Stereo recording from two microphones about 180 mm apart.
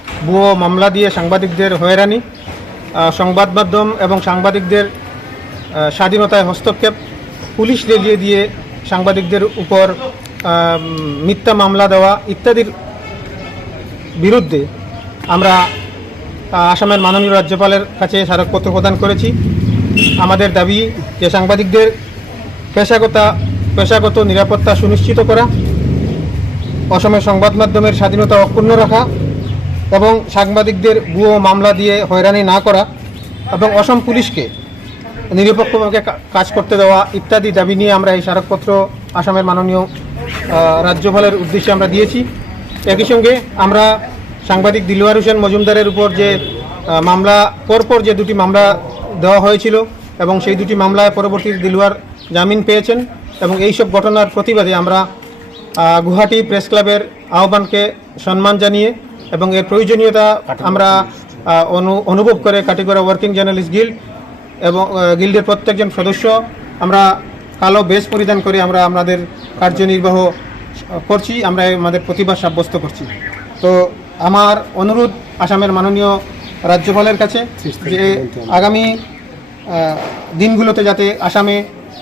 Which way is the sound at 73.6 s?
Centre (ahead or behind).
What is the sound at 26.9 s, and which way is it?
Speech, centre (ahead or behind).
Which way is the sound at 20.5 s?
Centre (ahead or behind).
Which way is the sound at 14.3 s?
Centre (ahead or behind).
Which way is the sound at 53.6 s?
Centre (ahead or behind).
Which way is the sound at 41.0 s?
10° right (ahead or behind).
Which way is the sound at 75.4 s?
Centre (ahead or behind).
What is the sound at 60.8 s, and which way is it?
Speech, 25° right (ahead or behind).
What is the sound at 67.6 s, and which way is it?
Speech, centre (ahead or behind).